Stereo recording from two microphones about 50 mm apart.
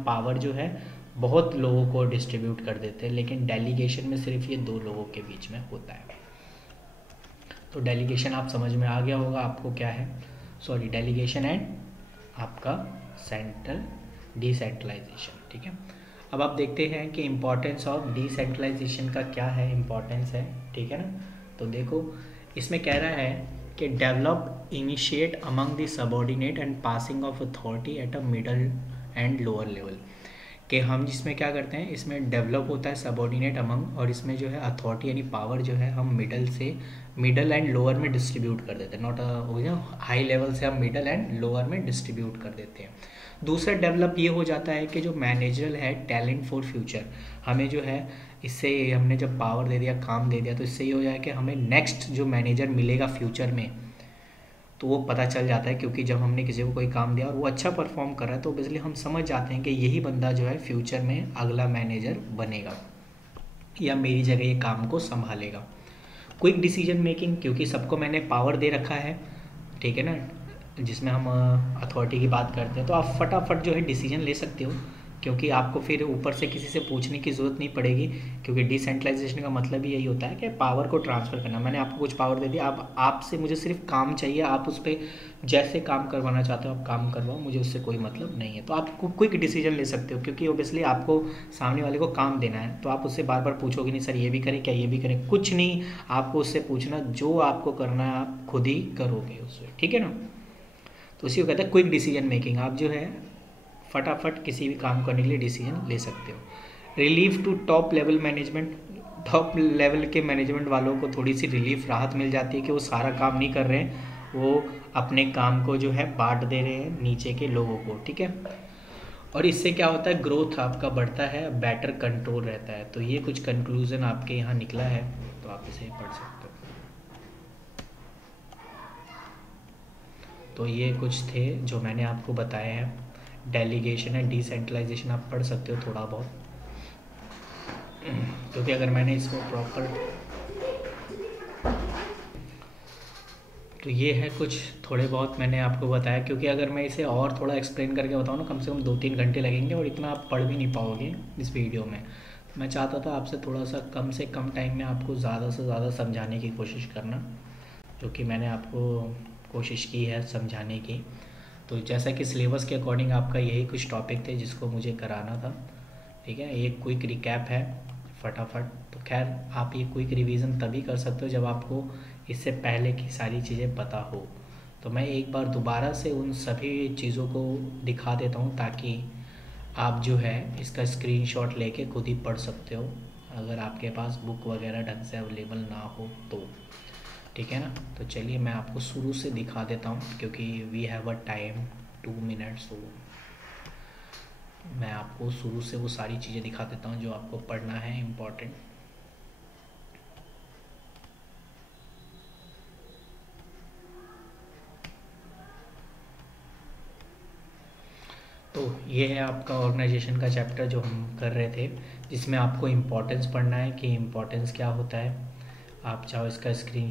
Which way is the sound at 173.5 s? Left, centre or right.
Centre.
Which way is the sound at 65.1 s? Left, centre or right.
Centre.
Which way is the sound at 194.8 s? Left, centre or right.
Centre.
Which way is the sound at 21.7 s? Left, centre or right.
Right.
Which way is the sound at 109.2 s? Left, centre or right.
Centre.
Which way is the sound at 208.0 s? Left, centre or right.
Centre.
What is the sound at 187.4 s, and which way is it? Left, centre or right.
Speech, centre.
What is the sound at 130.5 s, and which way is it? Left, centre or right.
Speech, centre.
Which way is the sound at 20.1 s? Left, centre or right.
Right.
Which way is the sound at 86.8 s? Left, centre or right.
Right.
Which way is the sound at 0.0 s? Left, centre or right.
Centre.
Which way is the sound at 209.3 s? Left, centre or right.
Centre.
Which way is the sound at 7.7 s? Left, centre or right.
Centre.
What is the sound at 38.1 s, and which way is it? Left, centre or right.
Speech, centre.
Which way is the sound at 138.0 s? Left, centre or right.
Centre.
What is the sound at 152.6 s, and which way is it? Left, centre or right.
Speech, centre.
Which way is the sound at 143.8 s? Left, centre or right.
Centre.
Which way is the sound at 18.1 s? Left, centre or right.
Right.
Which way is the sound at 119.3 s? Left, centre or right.
Centre.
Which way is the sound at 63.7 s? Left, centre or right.
Centre.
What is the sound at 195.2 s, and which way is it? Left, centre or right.
Speech, centre.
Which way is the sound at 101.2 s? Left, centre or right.
Centre.